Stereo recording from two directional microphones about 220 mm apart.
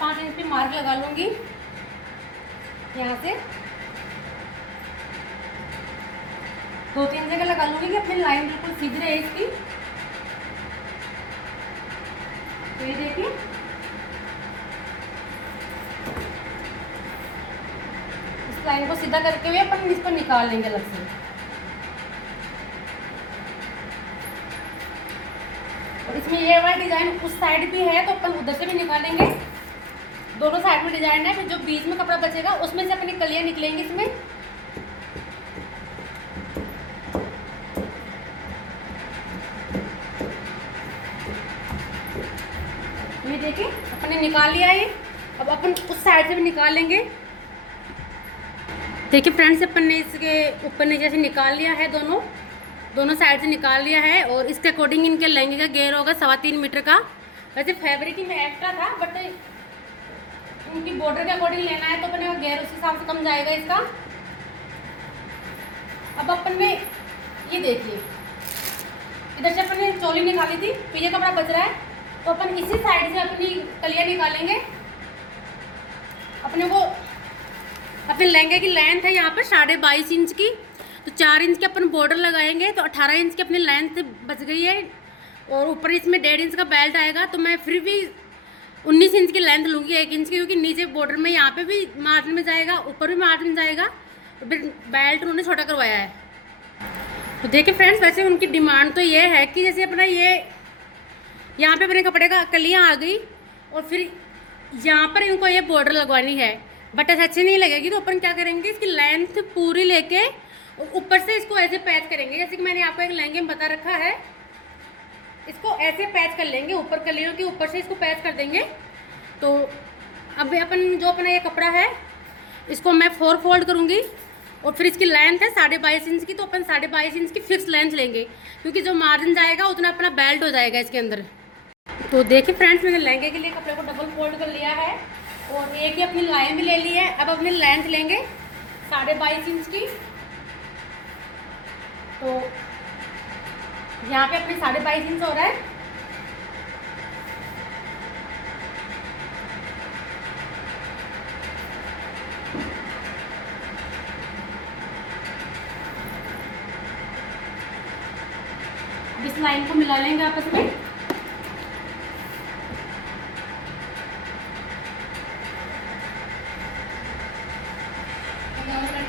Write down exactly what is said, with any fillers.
पाँच इंच पे मार्क लगा लूँगी यहाँ से, दो तीन जगह लगा लूँगी कि अपनी लाइन बिल्कुल सीधी रहे इसकी। तो ये देखिए इस लाइन को सीधा करके हुए अपन इस पर निकाल लेंगे अलग से। और इसमें ये वाला डिजाइन उस साइड भी है तो अपन उधर से भी निकालेंगे। दोनों साइड में डिजाइन है, फिर जो बीच में कपड़ा बचेगा उसमें से अपनी कलियां निकलेंगी इसमें। ये देखिए अपने निकाल लिया है। अब अपन उस साइड से भी निकाल लेंगे। देखिए फ्रेंड्स, अपन ने इसके ऊपर नीचे से निकाल लिया है, दोनों दोनों साइड से निकाल लिया है। और इसके अकॉर्डिंग इनके लहंगे का घेर होगा सवा तीन मीटर का। वैसे फैब्रिक ही में एक्स्ट्रा था, बट इनकी बॉर्डर के अकॉर्डिंग लेना है तो अपने का घेर उस हिसाब से कम जाएगा इसका। अब अपन ने ये देखिए इधर से अपन ने चोली निकाली थी, तो ये कपड़ा बच रहा है तो अपन इसी साइड से अपनी कलियां निकालेंगे। अपने को अपने लहंगे की लेंथ है यहाँ पर साढ़े बाईस इंच की, तो चार इंच के अपन बॉर्डर लगाएंगे तो अठारह इंच की अपनी लेंथ बच गई है। और ऊपर इसमें डेढ़ इंच का बेल्ट आएगा, तो मैं फिर भी उन्नीस इंच की लेंथ लूँगी, एक इंच की, क्योंकि नीचे बॉर्डर में यहाँ पे भी मार्जिन में जाएगा, ऊपर भी मार्जिन में जाएगा। तो फिर बेल्ट उन्होंने छोटा करवाया है। तो देखिए फ्रेंड्स, वैसे उनकी डिमांड तो ये है कि जैसे अपना ये यहाँ पे अपने कपड़े का कलियाँ आ गई और फिर यहाँ पर इनको ये बॉर्डर लगवानी है, बट ऐसे अच्छी नहीं लगेगी। तो अपन क्या करेंगे, इसकी लेंथ पूरी लेके और ऊपर से इसको ऐसे पैच करेंगे। जैसे कि मैंने आपको एक लहंगे में बता रखा है, इसको ऐसे पैच कर लेंगे, ऊपर कलियों के ऊपर से इसको पैच कर देंगे। तो अब अपन जो अपना ये कपड़ा है इसको मैं फोर फोल्ड करूँगी और फिर इसकी लेंथ है साढ़े बाईस इंच की, तो अपन साढ़े बाईस इंच की फिक्स लेंथ लेंगे, क्योंकि जो मार्जिन जाएगा उतना अपना बेल्ट हो जाएगा इसके अंदर। तो देखिए फ्रेंड्स, मैंने लहंगे के लिए कपड़े को डबल फोल्ड कर लिया है और एक ही अपनी लाइन भी ले ली है। अब अपनी लेंथ लेंगे साढ़े बाईस इंच की, तो यहाँ पे अपनी साढ़े बाईस इंच हो रहा है। इस लाइन को मिला लेंगे आपस में।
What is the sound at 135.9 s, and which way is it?
A woman's voice, 25° left (ahead or behind).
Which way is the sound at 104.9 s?
55° left (ahead or behind).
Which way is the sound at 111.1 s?
55° left (ahead or behind).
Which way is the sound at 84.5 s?
55° left (ahead or behind).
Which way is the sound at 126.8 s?
55° left (ahead or behind).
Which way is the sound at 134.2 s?
30° left (ahead or behind).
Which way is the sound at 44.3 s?
30° left (ahead or behind).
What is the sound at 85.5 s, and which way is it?
A woman's voice, 50° left (ahead or behind).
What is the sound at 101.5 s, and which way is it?
A woman's voice, 50° left (ahead or behind).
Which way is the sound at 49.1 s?
50° left (ahead or behind).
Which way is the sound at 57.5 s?
45° left (ahead or behind).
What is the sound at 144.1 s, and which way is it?
A woman's voice, 5° left (ahead or behind).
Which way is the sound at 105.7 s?
50° left (ahead or behind).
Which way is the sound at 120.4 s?
50° left (ahead or behind).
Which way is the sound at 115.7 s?
40° left (ahead or behind).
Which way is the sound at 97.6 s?
55° left (ahead or behind).